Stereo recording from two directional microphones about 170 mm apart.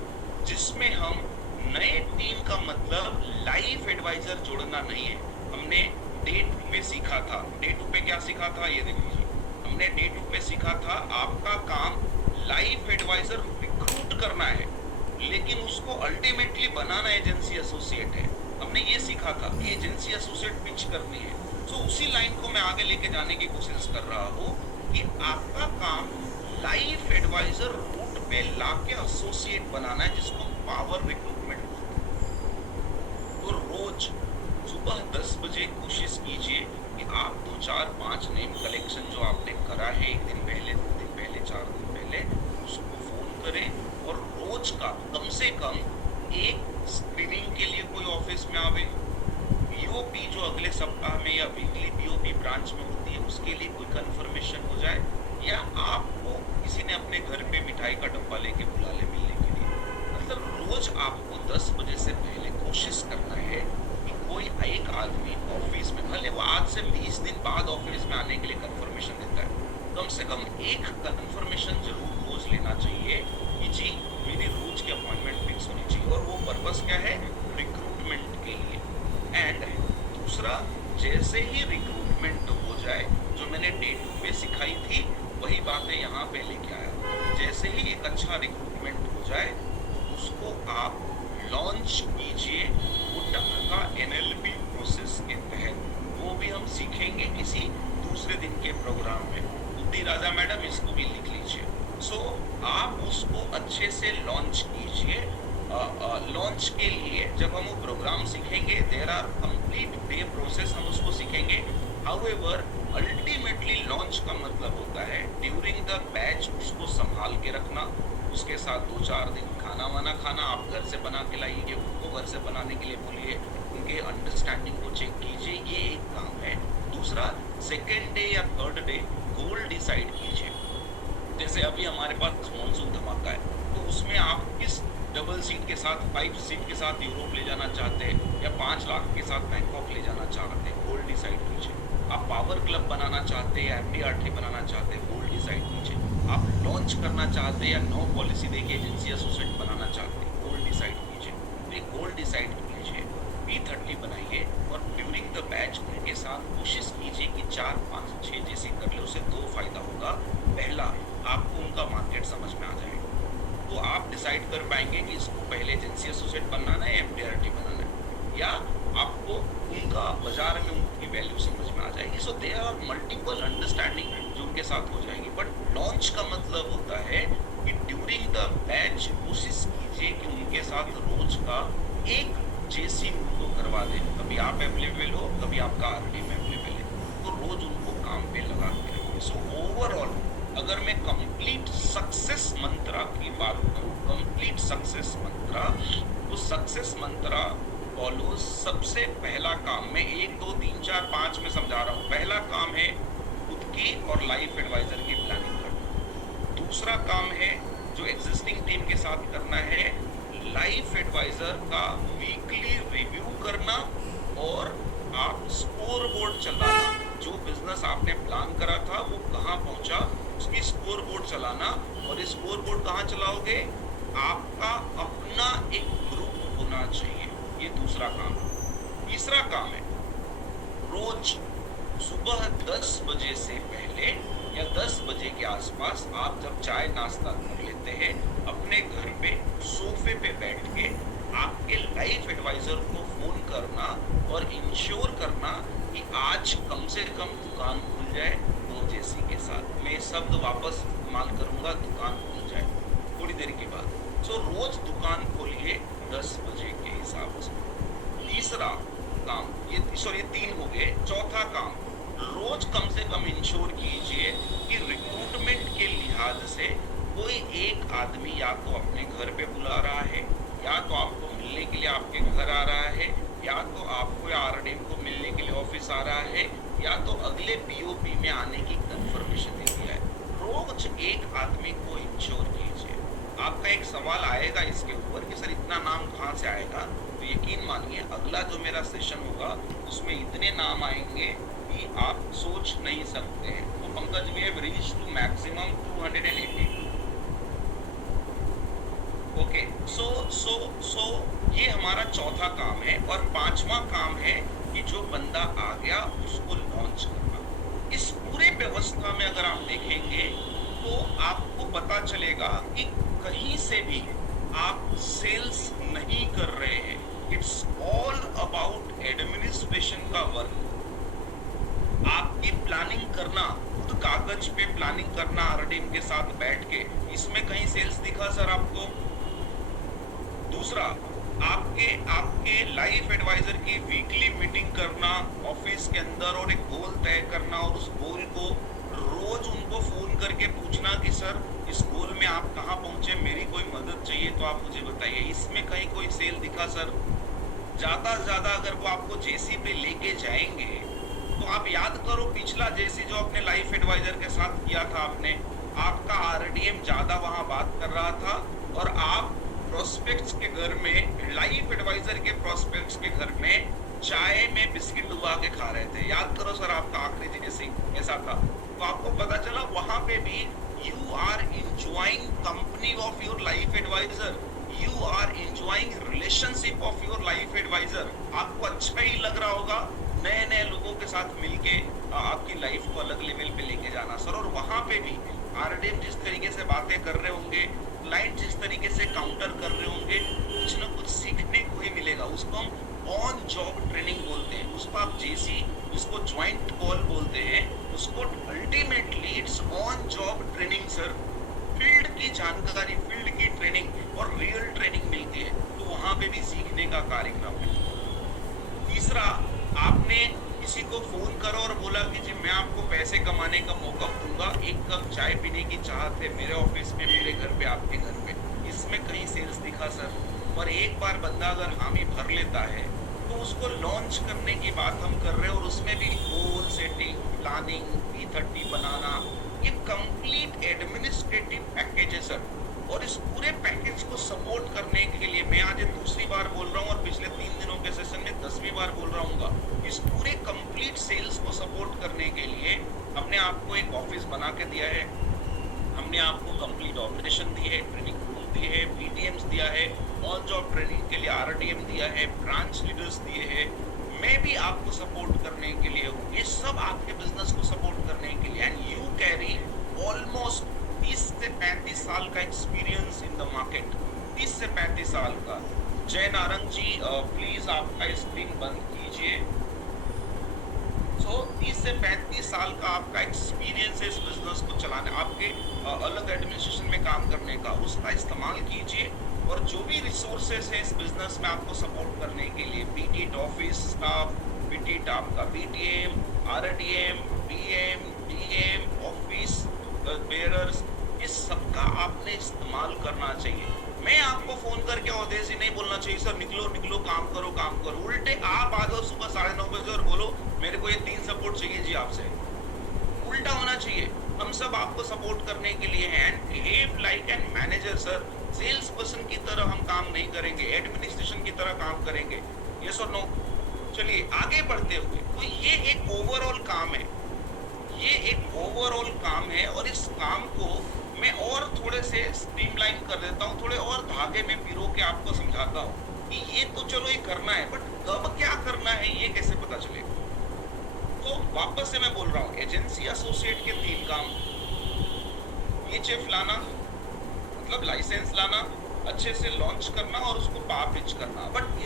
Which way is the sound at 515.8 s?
Centre (ahead or behind).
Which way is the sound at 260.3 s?
35° left (ahead or behind).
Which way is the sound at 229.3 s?
Centre (ahead or behind).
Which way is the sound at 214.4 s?
Centre (ahead or behind).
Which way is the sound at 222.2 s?
Centre (ahead or behind).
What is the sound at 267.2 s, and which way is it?
A man's voice, centre (ahead or behind).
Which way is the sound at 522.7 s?
Centre (ahead or behind).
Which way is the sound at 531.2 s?
Centre (ahead or behind).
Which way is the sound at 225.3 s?
Centre (ahead or behind).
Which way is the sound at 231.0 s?
Centre (ahead or behind).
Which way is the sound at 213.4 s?
Centre (ahead or behind).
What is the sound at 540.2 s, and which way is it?
Speech, centre (ahead or behind).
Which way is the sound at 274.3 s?
Centre (ahead or behind).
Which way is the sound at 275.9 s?
Centre (ahead or behind).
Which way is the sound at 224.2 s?
Centre (ahead or behind).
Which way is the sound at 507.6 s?
Centre (ahead or behind).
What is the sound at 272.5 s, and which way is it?
Speech, centre (ahead or behind).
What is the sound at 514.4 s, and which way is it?
Speech, 5° right (ahead or behind).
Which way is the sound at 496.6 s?
Centre (ahead or behind).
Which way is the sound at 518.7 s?
5° right (ahead or behind).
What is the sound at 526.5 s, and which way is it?
Speech, centre (ahead or behind).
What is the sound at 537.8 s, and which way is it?
Speech, centre (ahead or behind).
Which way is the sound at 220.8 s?
Centre (ahead or behind).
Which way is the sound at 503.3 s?
Centre (ahead or behind).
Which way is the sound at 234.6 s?
Centre (ahead or behind).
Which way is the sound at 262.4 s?
Centre (ahead or behind).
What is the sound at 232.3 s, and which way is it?
Vehicle, centre (ahead or behind).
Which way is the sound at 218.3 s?
Centre (ahead or behind).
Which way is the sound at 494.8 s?
Centre (ahead or behind).